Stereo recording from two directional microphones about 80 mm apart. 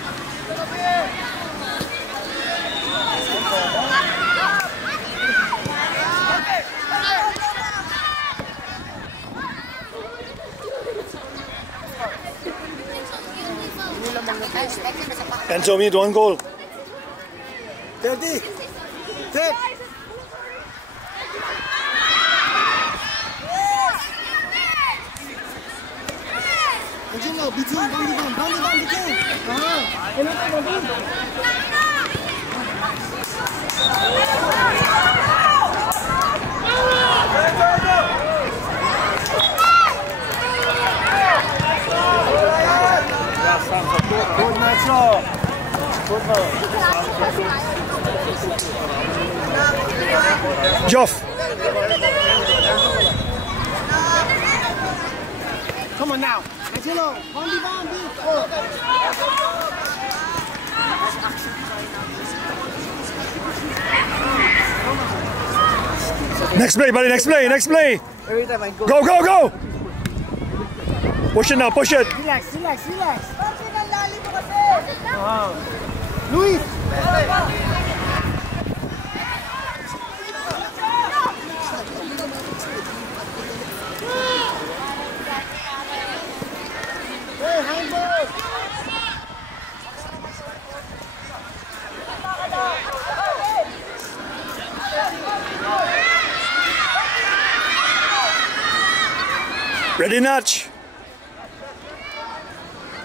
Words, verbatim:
Enzo, we need one goal. thirty. Set. Angelo, between, bandi bandi, bandi bandi ke. Ah, enak bandi. Good match. Geoff. Come on now. Angelo, bandi bandi. Next play, buddy. Next play. Next play. Every time I go. Go, go, go. Push it now. Push it. Relax, relax, relax. Wow. Luis. Hey, handball. Ready, Natch.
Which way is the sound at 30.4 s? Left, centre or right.
Left.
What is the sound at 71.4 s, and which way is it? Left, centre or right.
A man's voice, centre.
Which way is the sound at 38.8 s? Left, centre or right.
Left.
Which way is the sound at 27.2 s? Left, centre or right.
Left.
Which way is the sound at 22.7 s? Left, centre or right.
Left.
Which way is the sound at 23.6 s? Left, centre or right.
Left.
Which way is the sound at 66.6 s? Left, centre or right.
Centre.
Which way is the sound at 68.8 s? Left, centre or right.
Centre.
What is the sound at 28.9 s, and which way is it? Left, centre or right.
Run, left.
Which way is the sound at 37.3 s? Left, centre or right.
Left.